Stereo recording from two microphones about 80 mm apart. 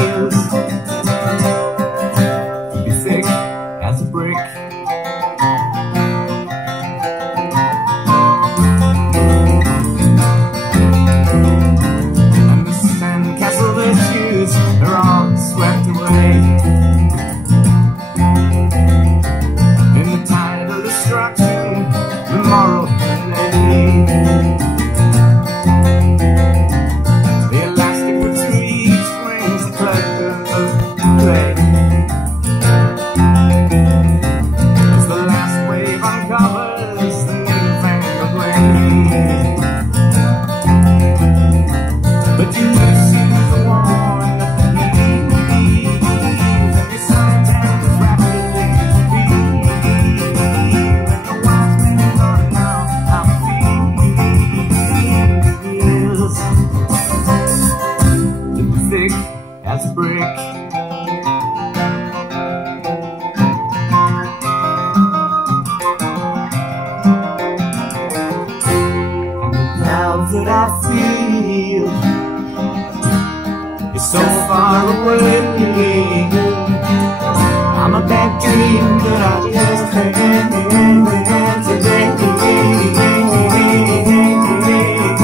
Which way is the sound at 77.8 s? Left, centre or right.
Right.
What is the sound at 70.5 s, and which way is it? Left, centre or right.
Music, right.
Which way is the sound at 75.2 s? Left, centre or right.
Right.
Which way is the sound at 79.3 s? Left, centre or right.
Right.